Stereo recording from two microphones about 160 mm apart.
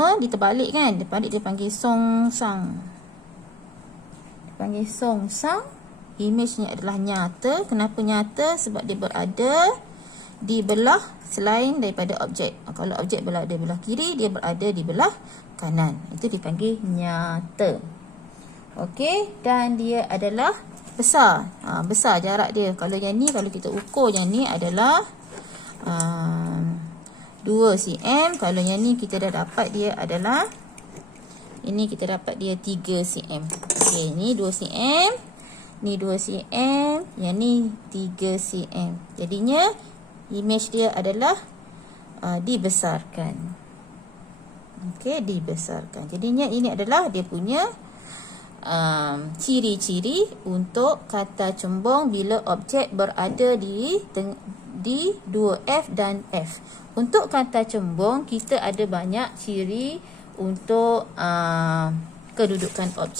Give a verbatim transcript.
Dia terbalik kan. Dia terbalik, dia panggil song sang. Dia panggil song sang. Image-nya adalah nyata. Kenapa nyata? Sebab dia berada di belah selain daripada objek. Kalau objek berada di belah kiri, dia berada di belah kanan. Itu dipanggil nyata. Okey, dan dia adalah besar. Ha, besar jarak dia. Kalau yang ni, kalau kita ukur yang ni adalah uh, dua sentimeter. Kalau yang ni kita dah dapat dia adalah, ini kita dapat dia tiga sentimeter. Okey, ni dua sentimeter. Ni dua sentimeter. Yang ni tiga sentimeter. Jadinya image dia adalah uh, dibesarkan. Okey, dibesarkan. Jadinya ini adalah dia punya Um, ciri-ciri untuk kata cembung bila objek berada di di dua F dan F. Untuk kata cembung kita ada banyak ciri untuk uh, kedudukan objek.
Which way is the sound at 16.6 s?
10° left (ahead or behind).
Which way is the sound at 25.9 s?
30° right (ahead or behind).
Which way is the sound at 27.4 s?
25° right (ahead or behind).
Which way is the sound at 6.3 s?
25° right (ahead or behind).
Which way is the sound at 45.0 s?
20° right (ahead or behind).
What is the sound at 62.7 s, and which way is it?
A woman's voice, 25° right (ahead or behind).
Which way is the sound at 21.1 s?
20° right (ahead or behind).